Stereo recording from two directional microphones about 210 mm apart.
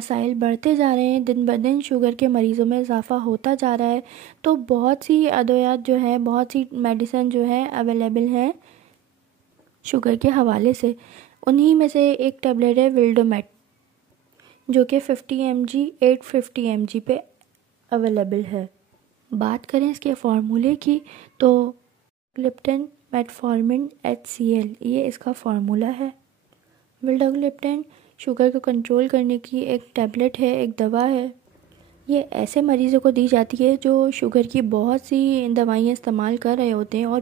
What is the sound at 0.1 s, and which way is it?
Speech, 35° right (ahead or behind).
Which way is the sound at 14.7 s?
35° right (ahead or behind).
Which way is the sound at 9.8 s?
35° right (ahead or behind).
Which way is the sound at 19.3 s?
30° right (ahead or behind).